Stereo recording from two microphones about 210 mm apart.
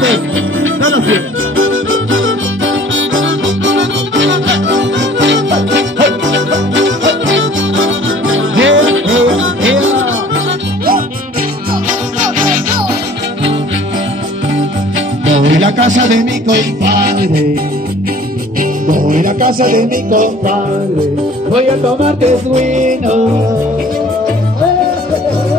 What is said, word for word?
Está la fiera. Voy a la casa de mi compadre, voy a la casa de mi compadre, voy a tomarte tu vino.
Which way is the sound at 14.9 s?
65° right (ahead or behind).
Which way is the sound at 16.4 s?
50° right (ahead or behind).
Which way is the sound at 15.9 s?
35° right (ahead or behind).